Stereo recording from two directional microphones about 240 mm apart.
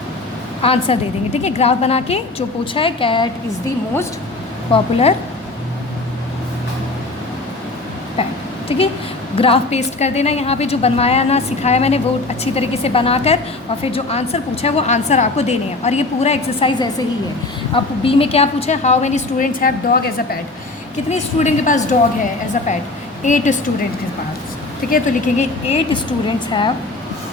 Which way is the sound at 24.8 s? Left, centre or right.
Left.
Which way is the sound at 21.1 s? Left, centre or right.
Left.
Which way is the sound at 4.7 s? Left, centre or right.
Left.